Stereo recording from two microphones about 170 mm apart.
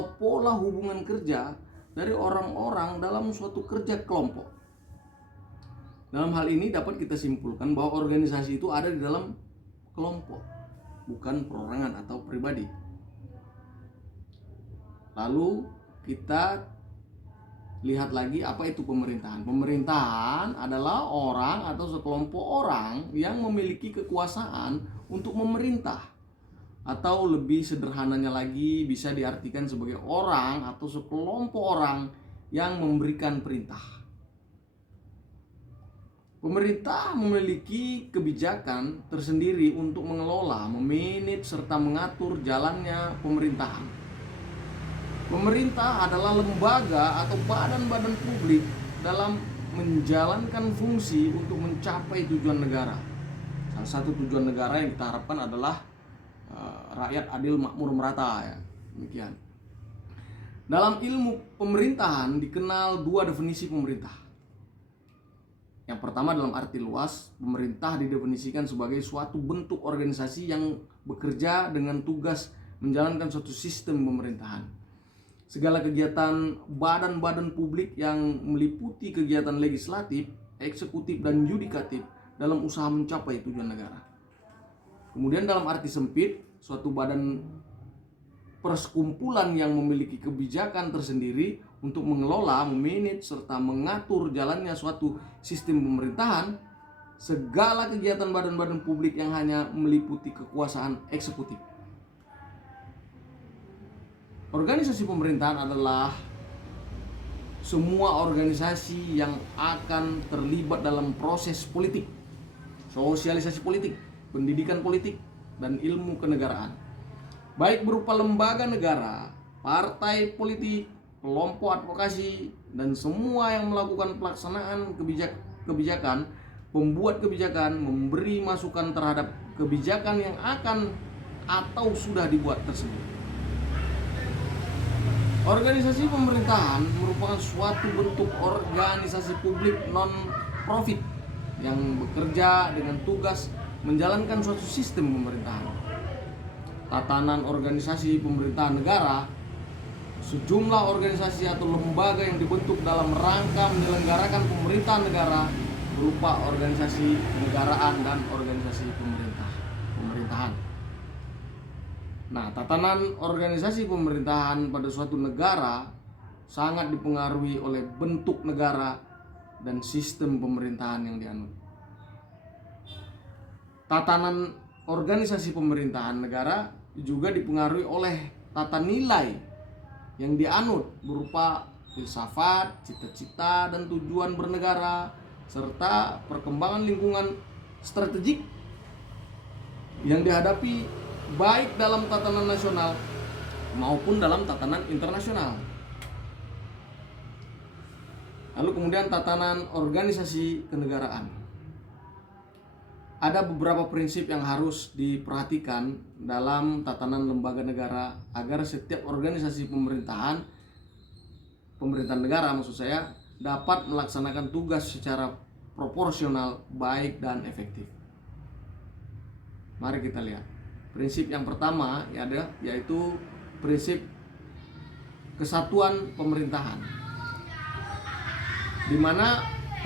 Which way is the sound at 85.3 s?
25° left (ahead or behind).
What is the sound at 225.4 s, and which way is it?
Speech, 30° left (ahead or behind).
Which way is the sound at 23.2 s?
30° left (ahead or behind).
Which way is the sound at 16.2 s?
30° left (ahead or behind).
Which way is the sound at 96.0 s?
30° left (ahead or behind).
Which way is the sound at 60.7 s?
25° left (ahead or behind).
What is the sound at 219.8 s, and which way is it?
Speech, 30° left (ahead or behind).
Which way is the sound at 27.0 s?
30° left (ahead or behind).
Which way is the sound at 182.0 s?
30° left (ahead or behind).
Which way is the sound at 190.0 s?
30° left (ahead or behind).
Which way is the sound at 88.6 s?
25° left (ahead or behind).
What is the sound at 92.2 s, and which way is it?
Speech, 25° left (ahead or behind).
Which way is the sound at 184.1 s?
30° left (ahead or behind).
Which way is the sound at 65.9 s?
25° left (ahead or behind).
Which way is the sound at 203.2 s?
30° left (ahead or behind).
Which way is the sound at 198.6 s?
30° left (ahead or behind).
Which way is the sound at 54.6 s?
30° left (ahead or behind).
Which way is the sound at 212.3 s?
30° left (ahead or behind).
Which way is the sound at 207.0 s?
30° left (ahead or behind).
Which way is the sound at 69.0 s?
25° left (ahead or behind).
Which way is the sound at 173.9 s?
30° left (ahead or behind).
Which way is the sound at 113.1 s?
30° left (ahead or behind).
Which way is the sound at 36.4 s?
25° left (ahead or behind).